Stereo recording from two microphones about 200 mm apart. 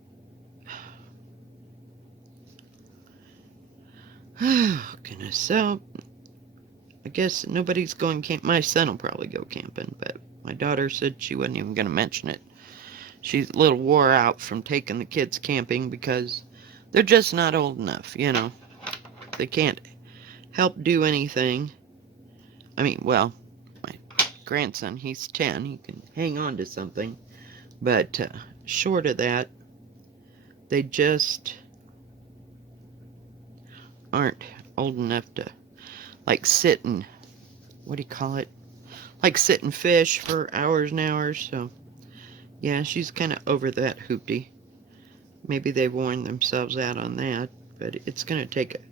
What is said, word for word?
Oh, goodness. So, I guess nobody's going camp. My son will probably go camping, but my daughter said she wasn't even going to mention it. She's a little wore out from taking the kids camping because they're just not old enough, you know. They can't help do anything. I mean, well, my grandson, he's ten. He can hang on to something. But uh, short of that, they just aren't old enough to, like, sit and, what do you call it? Like sit and fish for hours and hours. So, yeah, she's kind of over that hoopty. Maybe they've worn themselves out on that. But it's going to take a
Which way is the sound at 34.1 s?
50° right (ahead or behind).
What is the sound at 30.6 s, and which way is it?
Speech, 45° right (ahead or behind).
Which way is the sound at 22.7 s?
45° right (ahead or behind).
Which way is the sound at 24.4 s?
50° right (ahead or behind).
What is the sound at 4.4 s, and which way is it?
Speech, 45° right (ahead or behind).